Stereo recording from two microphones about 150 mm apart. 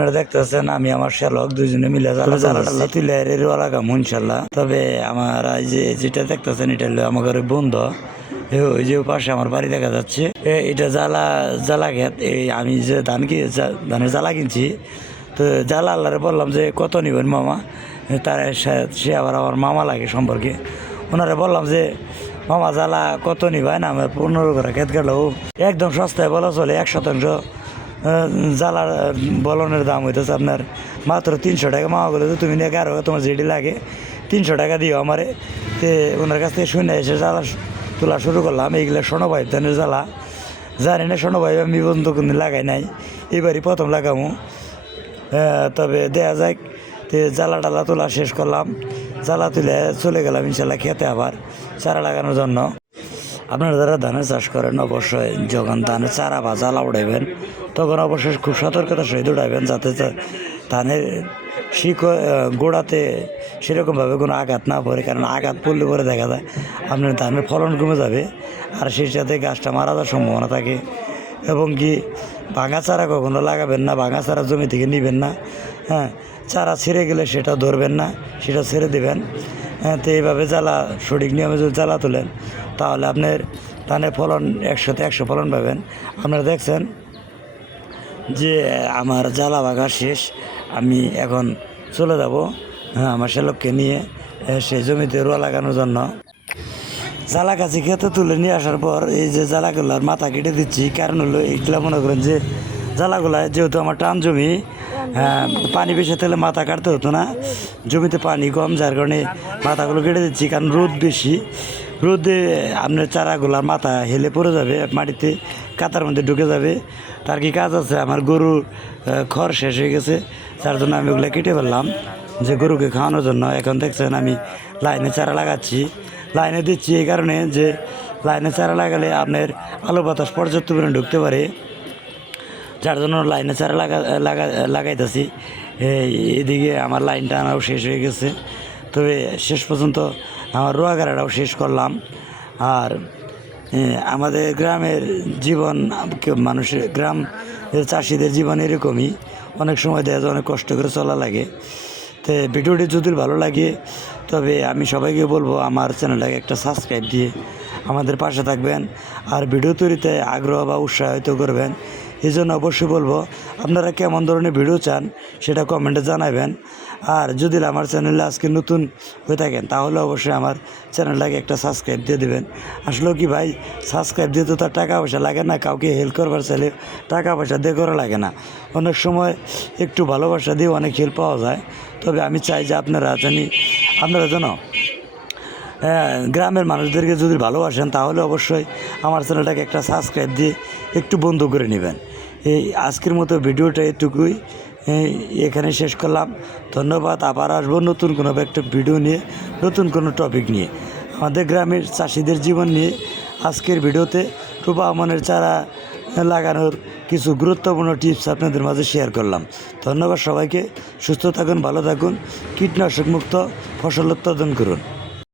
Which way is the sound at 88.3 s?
20° right (ahead or behind).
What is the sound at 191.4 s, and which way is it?
A man's voice, 20° right (ahead or behind).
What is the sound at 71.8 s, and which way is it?
A man's voice, 20° right (ahead or behind).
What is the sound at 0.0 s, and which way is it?
Speech, 20° right (ahead or behind).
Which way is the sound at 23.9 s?
10° right (ahead or behind).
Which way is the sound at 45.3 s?
30° right (ahead or behind).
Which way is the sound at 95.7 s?
25° right (ahead or behind).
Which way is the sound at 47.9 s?
25° right (ahead or behind).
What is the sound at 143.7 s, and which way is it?
Speech, 20° right (ahead or behind).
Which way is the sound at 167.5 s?
20° right (ahead or behind).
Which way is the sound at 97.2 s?
40° right (ahead or behind).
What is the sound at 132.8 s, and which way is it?
A man's voice, 10° right (ahead or behind).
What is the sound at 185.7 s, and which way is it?
Speech, 20° right (ahead or behind).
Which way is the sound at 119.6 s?
10° right (ahead or behind).